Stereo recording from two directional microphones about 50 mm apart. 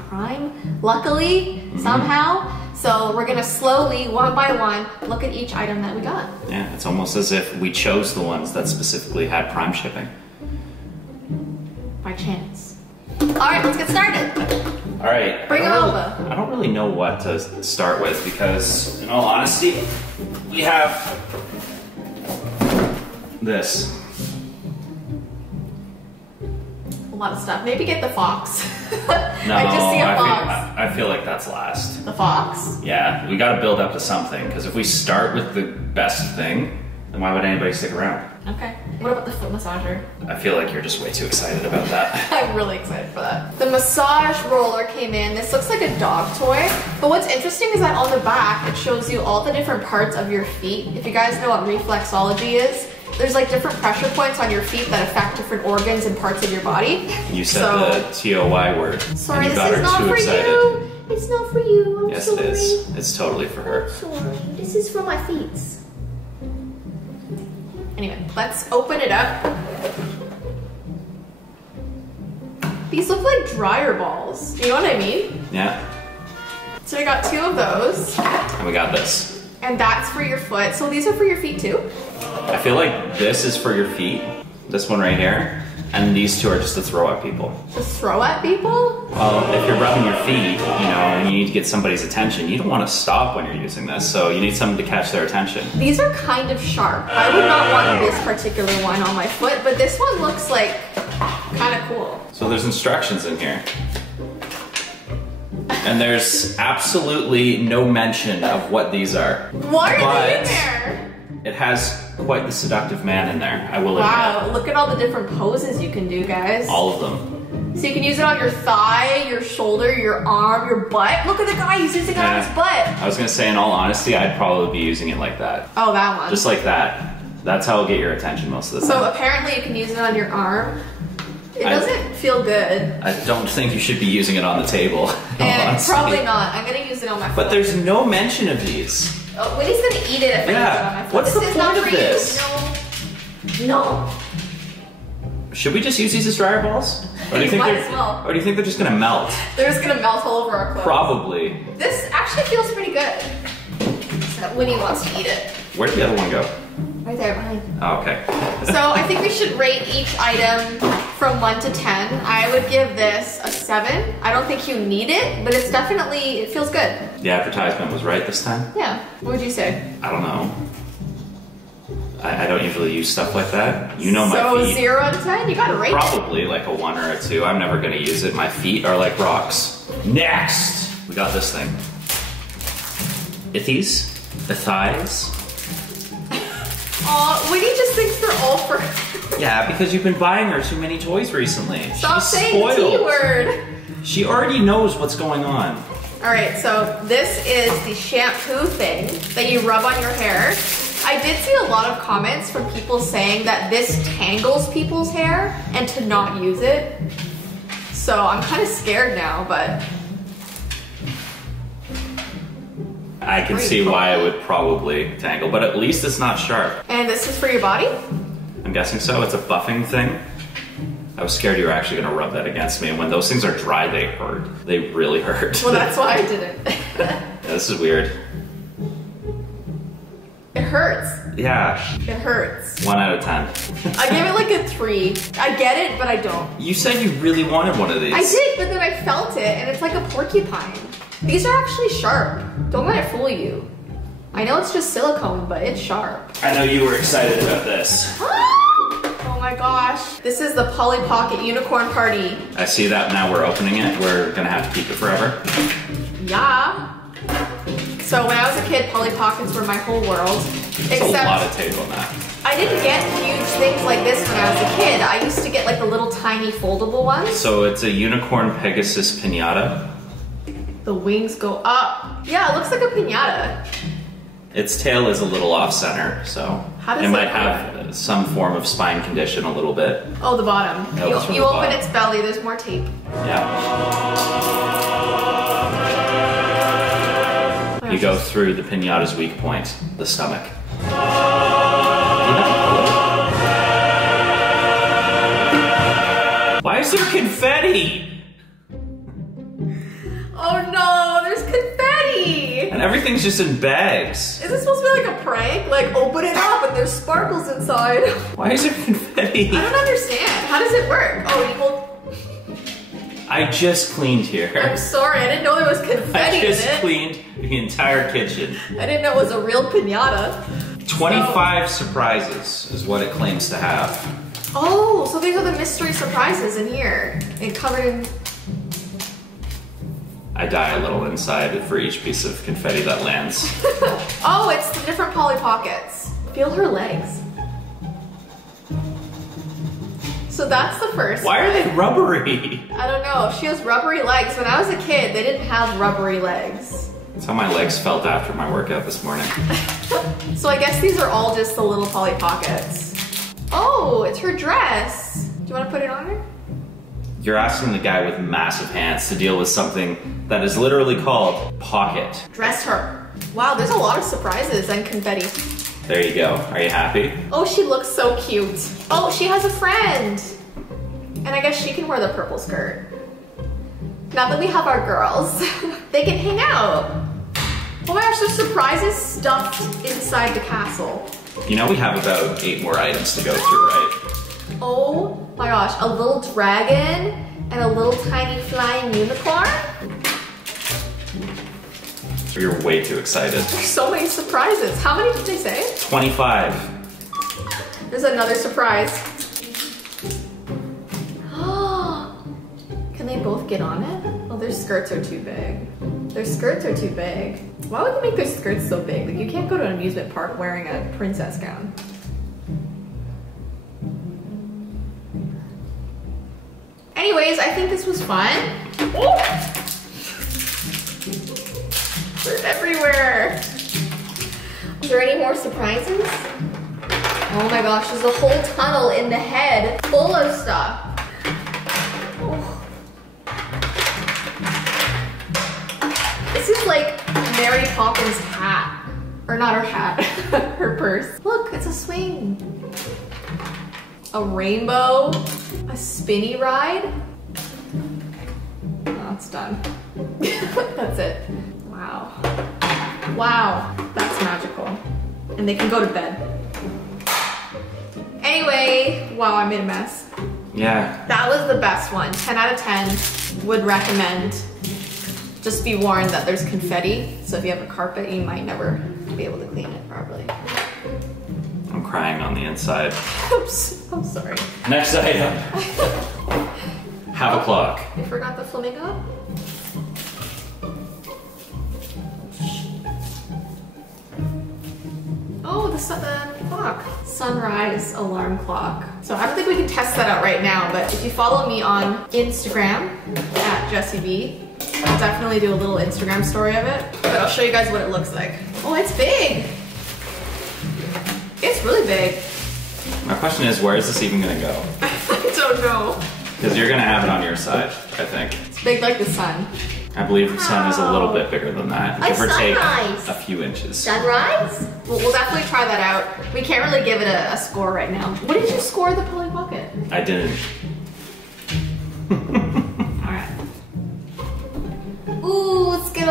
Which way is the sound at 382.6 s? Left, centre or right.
Centre.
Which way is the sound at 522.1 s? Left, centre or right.
Centre.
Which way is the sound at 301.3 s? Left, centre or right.
Centre.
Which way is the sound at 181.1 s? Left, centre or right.
Centre.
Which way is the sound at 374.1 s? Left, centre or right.
Centre.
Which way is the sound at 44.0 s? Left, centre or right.
Centre.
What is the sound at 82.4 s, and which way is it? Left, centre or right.
Music, centre.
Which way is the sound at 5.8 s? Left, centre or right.
Centre.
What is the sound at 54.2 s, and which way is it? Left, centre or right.
A woman's voice, centre.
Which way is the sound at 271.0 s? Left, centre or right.
Centre.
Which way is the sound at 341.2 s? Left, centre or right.
Centre.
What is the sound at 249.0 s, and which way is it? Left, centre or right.
Music, centre.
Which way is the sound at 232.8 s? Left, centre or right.
Centre.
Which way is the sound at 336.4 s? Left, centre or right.
Centre.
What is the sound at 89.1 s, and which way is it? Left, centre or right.
Music, centre.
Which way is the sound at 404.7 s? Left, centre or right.
Centre.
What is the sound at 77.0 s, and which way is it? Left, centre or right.
Music, centre.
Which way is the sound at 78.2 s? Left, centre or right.
Centre.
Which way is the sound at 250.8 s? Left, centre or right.
Centre.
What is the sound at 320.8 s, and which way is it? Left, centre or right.
Speech, centre.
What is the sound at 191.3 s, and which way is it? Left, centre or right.
Speech, centre.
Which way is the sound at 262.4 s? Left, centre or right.
Centre.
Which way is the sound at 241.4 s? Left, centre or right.
Centre.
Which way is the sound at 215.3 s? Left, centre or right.
Centre.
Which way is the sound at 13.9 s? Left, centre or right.
Centre.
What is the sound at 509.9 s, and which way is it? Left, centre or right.
Speech, centre.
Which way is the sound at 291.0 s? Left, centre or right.
Centre.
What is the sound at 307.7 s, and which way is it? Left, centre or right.
Speech, centre.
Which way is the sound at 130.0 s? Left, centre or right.
Centre.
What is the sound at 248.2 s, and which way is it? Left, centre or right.
Music, centre.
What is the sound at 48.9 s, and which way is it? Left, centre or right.
Speech, centre.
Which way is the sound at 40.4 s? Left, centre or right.
Centre.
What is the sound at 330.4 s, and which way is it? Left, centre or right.
Speech, centre.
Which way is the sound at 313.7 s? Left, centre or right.
Centre.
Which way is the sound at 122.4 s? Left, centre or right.
Centre.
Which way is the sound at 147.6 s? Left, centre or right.
Centre.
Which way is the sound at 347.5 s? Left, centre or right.
Centre.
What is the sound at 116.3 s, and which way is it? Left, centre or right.
Speech, centre.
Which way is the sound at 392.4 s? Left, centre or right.
Centre.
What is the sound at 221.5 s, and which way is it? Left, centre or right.
Speech, centre.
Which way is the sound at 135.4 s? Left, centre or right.
Centre.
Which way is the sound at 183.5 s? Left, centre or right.
Centre.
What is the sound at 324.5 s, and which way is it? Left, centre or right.
Speech, centre.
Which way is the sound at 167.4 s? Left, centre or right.
Centre.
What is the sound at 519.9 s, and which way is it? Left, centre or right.
Speech, centre.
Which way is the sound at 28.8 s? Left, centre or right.
Centre.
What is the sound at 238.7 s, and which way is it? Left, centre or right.
A woman's voice, centre.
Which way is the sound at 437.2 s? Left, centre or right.
Centre.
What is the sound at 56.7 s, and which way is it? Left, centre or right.
Speech, centre.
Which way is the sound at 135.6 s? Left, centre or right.
Centre.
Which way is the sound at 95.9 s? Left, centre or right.
Centre.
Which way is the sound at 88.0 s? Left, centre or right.
Centre.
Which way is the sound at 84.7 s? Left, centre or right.
Centre.